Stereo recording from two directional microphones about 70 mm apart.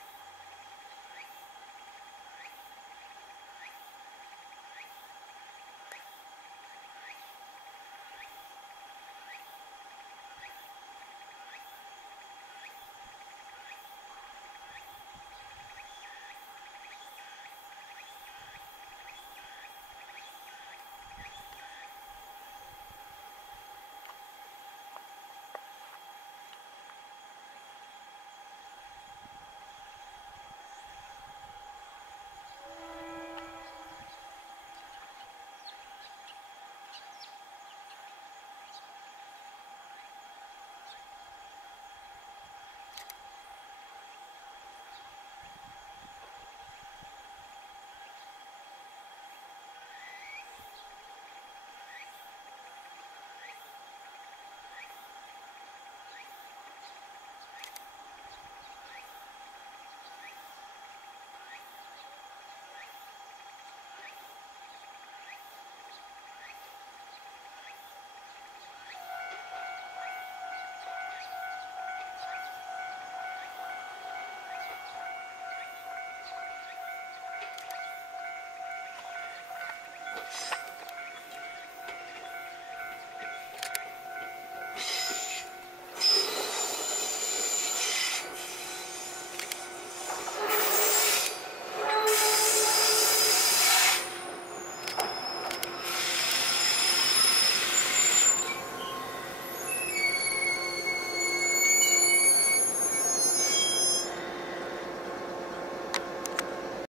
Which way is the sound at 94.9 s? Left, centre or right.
Centre.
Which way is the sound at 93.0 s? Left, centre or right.
Centre.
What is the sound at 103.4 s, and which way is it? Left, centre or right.
Train, left.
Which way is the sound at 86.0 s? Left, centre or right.
Centre.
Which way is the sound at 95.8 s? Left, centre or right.
Centre.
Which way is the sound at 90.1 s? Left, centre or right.
Centre.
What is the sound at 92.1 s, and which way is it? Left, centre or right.
Train wheels squealing, centre.